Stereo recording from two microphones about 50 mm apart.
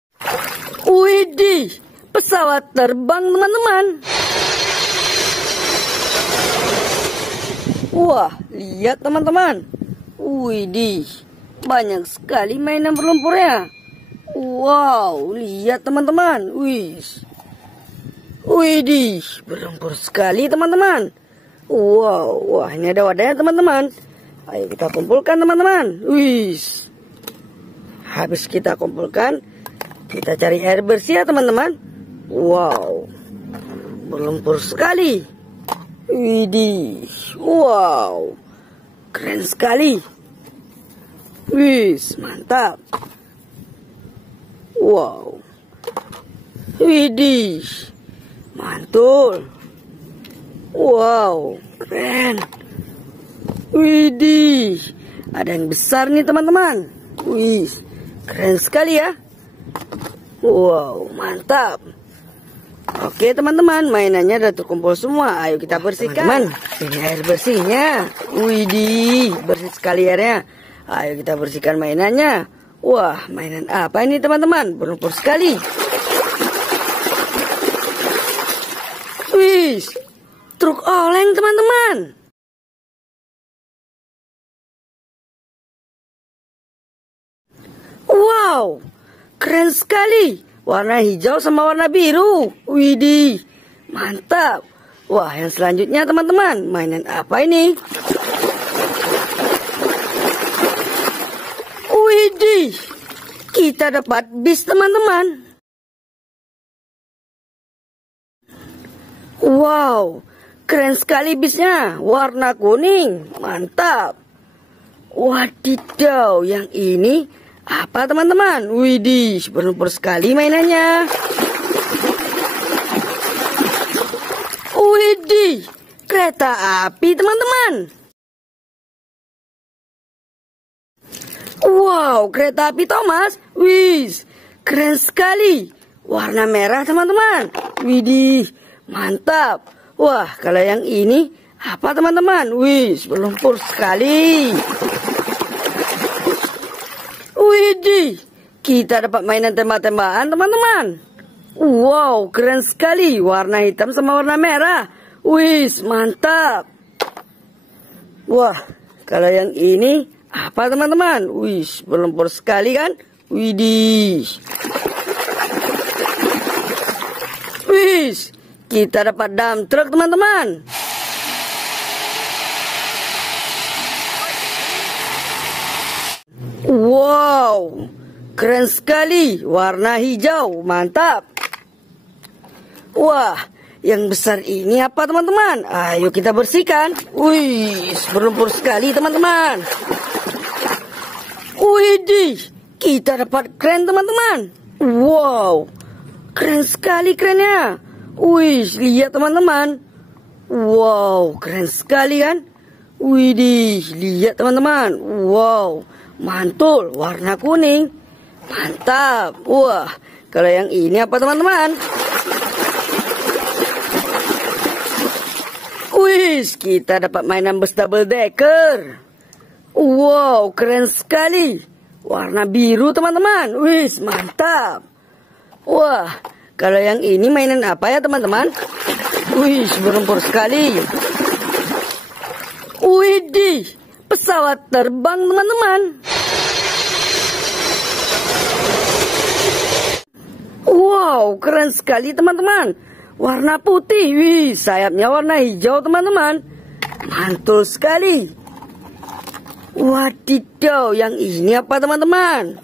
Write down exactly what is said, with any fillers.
Widih, pesawat terbang teman-teman. Wah, lihat teman-teman. Widih, banyak sekali mainan berlumpurnya. Wow, lihat teman-teman. Wih, widih, berlumpur sekali teman-teman. Wow, wah ini ada wadahnya teman-teman. Ayo kita kumpulkan teman-teman. Wih, habis kita kumpulkan, kita cari air bersih ya teman-teman. Wow, berlumpur sekali. Widih, wow, keren sekali. Wih, mantap. Wow, widih, mantul. Wow, keren. Widih, ada yang besar nih teman-teman. Wih, keren sekali ya. Wow, mantap. Oke teman-teman, mainannya udah terkumpul semua. Ayo kita bersihkan. Teman-teman, ini air bersihnya. Widih, bersih sekali airnya. Ayo kita bersihkan mainannya. Wah, mainan apa ini teman-teman? Berlumpur sekali. Wih, truk oleng teman-teman. Wow, keren sekali. Warna hijau sama warna biru. Widih, mantap. Wah, yang selanjutnya teman-teman, mainan apa ini? Widih, kita dapat bis teman-teman. Wow, keren sekali bisnya. Warna kuning, mantap. Wadidaw, yang ini apa teman-teman? Widih, berlumpur sekali mainannya. Widih, kereta api teman-teman. Wow, kereta api Thomas. Wih, keren sekali. Warna merah teman-teman. Widih, mantap. Wah, kalau yang ini apa teman-teman? Wih, berlumpur sekali. Widih, kita dapat mainan tembak-tembakan teman-teman. Wow, keren sekali. Warna hitam sama warna merah. Wih, mantap. Wah, kalau yang ini apa teman-teman? Wih, berlumpur sekali kan? Widih. Wih, kita dapat dump truck teman-teman. Wow, keren sekali. Warna hijau, mantap. Wah, yang besar ini apa teman-teman? Ayo kita bersihkan. Wih, berlumpur sekali teman-teman. Widih, kita dapat kren teman-teman. Wow, keren sekali krennya. Wih, lihat teman-teman. Wow, keren sekali kan? Widih, lihat teman-teman. Wow, mantul, warna kuning. Mantap. Wah, kalau yang ini apa teman-teman? Wih, kita dapat mainan bus double decker. Wow, keren sekali. Warna biru teman-teman. Wih, mantap. Wah, kalau yang ini mainan apa ya teman-teman? Wih, berlumpur sekali. Widih, pesawat terbang teman-teman. Wow, keren sekali teman-teman. Warna putih. Wih, sayapnya warna hijau teman-teman. Mantul sekali. Wadidaw, yang ini apa teman-teman?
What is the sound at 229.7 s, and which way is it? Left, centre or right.
Speech, right.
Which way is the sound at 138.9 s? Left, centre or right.
Centre.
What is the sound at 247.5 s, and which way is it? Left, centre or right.
Speech, right.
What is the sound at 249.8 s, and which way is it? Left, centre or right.
Speech, right.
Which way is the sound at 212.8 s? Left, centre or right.
Centre.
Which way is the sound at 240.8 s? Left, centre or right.
Right.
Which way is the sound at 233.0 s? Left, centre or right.
Centre.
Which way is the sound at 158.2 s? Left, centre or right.
Right.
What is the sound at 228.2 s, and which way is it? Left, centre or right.
Speech, centre.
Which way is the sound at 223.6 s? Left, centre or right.
Right.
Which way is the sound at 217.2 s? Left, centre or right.
Right.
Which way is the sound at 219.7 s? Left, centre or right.
Centre.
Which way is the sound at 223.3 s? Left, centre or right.
Centre.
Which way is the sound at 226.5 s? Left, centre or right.
Centre.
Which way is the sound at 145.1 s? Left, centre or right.
Right.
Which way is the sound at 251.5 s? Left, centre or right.
Centre.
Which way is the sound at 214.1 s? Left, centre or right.
Right.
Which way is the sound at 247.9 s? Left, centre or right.
Right.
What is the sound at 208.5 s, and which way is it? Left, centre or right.
Speech, centre.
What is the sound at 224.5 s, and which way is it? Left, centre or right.
Speech, right.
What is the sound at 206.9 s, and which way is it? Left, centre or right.
Speech, centre.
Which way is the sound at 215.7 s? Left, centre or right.
Centre.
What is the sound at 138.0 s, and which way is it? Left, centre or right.
Speech, right.